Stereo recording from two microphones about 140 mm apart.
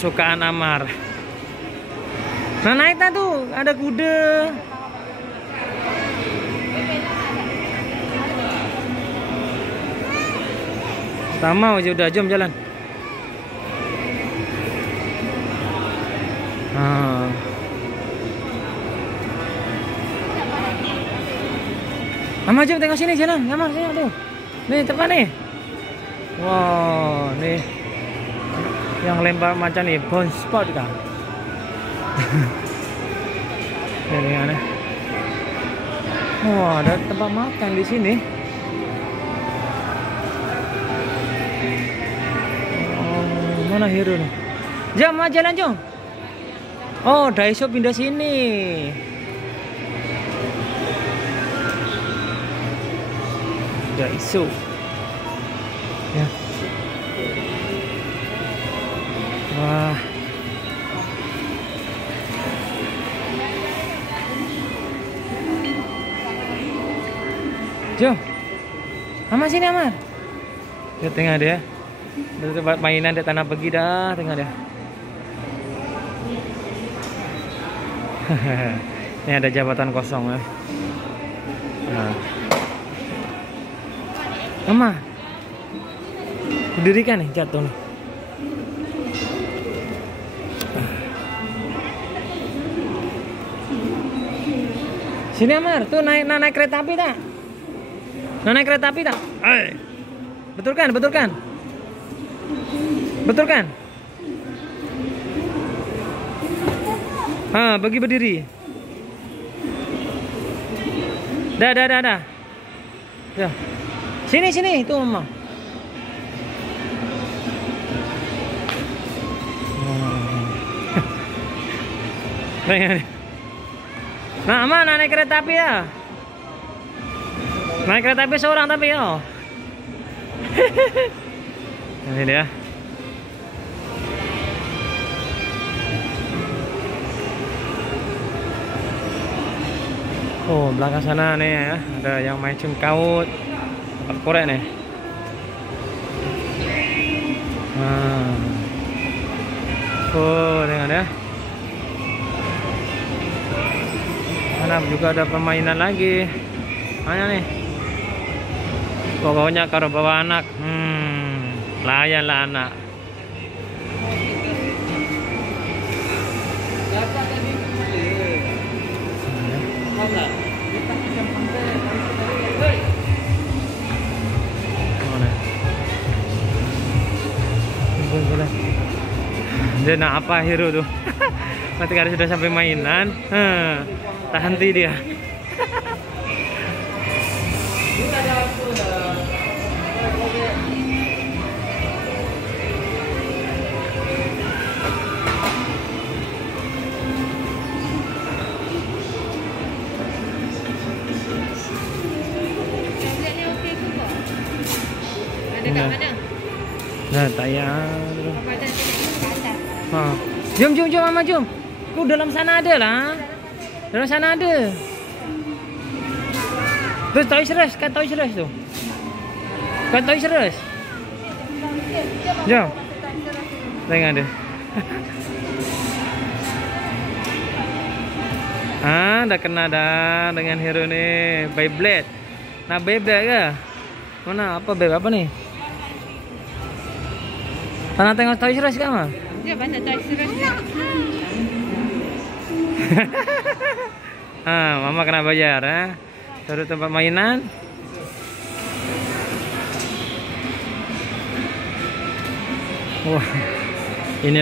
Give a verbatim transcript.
Sukaan Amar. Nah naik tak tuh, ada kuda. Tak mau aja udah, jom jalan. Ah. Amar jom tengok sini jalan, Amar tengok tuh. Nih tempat nih. Wow, nih. Yang lempar macam ni, bone spot kan. Ini aneh. Wah, ada tempat makan di sini. Oh, mana hero nih? Jom, jalan jom. Oh, Daiso pindah sini. Daiso. Ya. Wah. Jom. Amar sini Amar. Dia tengah dia. Dia tempat mainan dia tanah pergi dah, tengah dia. Ini ada jabatan kosong ya. Nah. Amar. Berdirikan nih, jatuh nih. Sini Amar, tuh naik naik kereta api tak? Naik kereta api tak? Eh. Betul kan? Betul kan? Betul kan? Ah, bagi berdiri. Dah, dah, dah, dah. Dah. Sini, sini, tuh Mama. Nah, Amar naik kereta api ya. Naik kereta api seorang tapi ya. Ini dia. Oh, belakang sana nih ya, ada yang main cengkaut, tempat korek nih. Nah. Oh, dengan ya. Mana juga ada permainan lagi. Mana nih? Pokoknya kalau bawa anak, hmm, layanlah anak. Dia nak apa hero tuh? Ketika sudah sampai mainan, hmm, tak henti dia. Ada kat mana? Nah, tayar. Ha. Jom, jom, jom, Mama, jom. Ku dalam sana ada lah. Dalam sana ada. Tu Toys R Us, kat Toys R Us tu. Kat Toys R Us. Jom. Tengok ada. Ah, dah kena dah dengan hero ni. Beyblade. Nak Beyblade ke? Mana? Apa Beyblade? Apa ni? Tak nak tengok Toys R Us ke, Mama? Dia mana Toys R Us? Ah, Mama kena bayar eh. Taruh tempat mainan. Wah. Ini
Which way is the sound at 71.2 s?
5° left (ahead or behind).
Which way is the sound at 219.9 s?
35° left (ahead or behind).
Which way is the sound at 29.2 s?
10° left (ahead or behind).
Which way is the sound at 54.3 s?
20° left (ahead or behind).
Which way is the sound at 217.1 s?
35° left (ahead or behind).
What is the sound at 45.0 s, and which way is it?
A man's voice, 5° left (ahead or behind).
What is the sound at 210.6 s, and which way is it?
Speech, 25° left (ahead or behind).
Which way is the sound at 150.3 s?
5° left (ahead or behind).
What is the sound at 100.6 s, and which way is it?
Speech, 10° left (ahead or behind).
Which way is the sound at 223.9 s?
20° left (ahead or behind).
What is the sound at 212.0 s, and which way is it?
Speech, 45° left (ahead or behind).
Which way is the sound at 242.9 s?
15° left (ahead or behind).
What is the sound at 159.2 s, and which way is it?
Speech, 5° left (ahead or behind).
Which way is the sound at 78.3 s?
15° left (ahead or behind).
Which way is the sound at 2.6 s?
15° left (ahead or behind).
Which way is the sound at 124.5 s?
15° left (ahead or behind).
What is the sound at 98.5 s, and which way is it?
Speech, centre (ahead or behind).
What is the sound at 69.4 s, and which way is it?
Speech, 15° left (ahead or behind).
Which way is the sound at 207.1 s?
20° left (ahead or behind).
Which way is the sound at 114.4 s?
Centre (ahead or behind).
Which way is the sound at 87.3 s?
50° left (ahead or behind).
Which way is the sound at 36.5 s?
5° left (ahead or behind).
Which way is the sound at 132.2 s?
15° left (ahead or behind).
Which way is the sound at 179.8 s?
20° left (ahead or behind).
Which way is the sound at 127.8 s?
5° left (ahead or behind).